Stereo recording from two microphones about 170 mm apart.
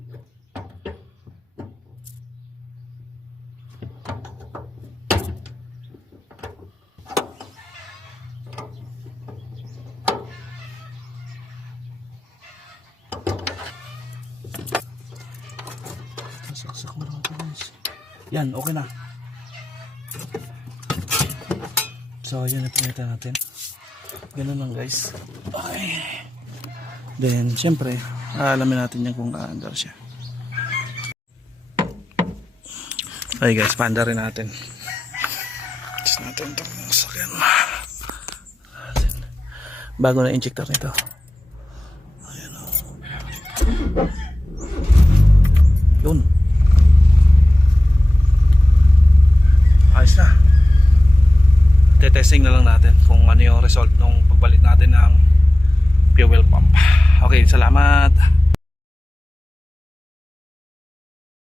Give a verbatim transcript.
Saksak mo na ito guys. Yan, okay na. So yun, ipinita natin. Ganun lang guys. Okay. Then syempre alamin natin yan kung aandar siya. Okay guys, paandar rin natin. Just natin itong sakyan. Bago na injector nito. Ayan o. Yun. Ayos na. Testing na lang natin kung ano yung result nung pagbalik natin ng fuel pump. Okay, salamat.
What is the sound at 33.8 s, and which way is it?
Speech, 10° right (ahead or behind).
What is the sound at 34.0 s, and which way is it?
A man's voice, 25° right (ahead or behind).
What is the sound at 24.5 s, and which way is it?
Speech, 10° right (ahead or behind).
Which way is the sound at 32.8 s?
5° right (ahead or behind).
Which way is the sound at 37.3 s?
Centre (ahead or behind).